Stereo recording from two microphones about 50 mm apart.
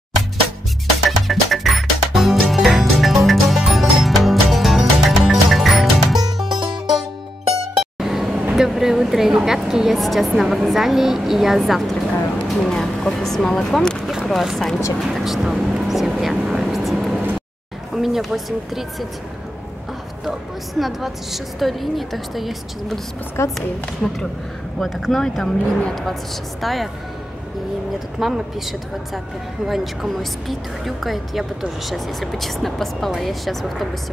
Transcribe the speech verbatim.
Доброе утро, ребятки! Я сейчас на вокзале и я завтракаю. У меня кофе с молоком и круассанчик, так что всем приятного аппетита. У меня восемь тридцать автобус на двадцать шестой линии, так что я сейчас буду спускаться и смотрю вот окно, и там линия двадцать шестая. И мне тут мама пишет в WhatsApp: Ванечка мой спит, хрюкает. Я бы тоже сейчас, если бы честно, поспала. Я сейчас в автобусе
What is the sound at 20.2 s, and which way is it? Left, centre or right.
Speech, centre.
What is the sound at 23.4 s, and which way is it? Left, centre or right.
Speech, left.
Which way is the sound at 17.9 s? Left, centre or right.
Centre.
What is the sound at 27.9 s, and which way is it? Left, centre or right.
Speech, centre.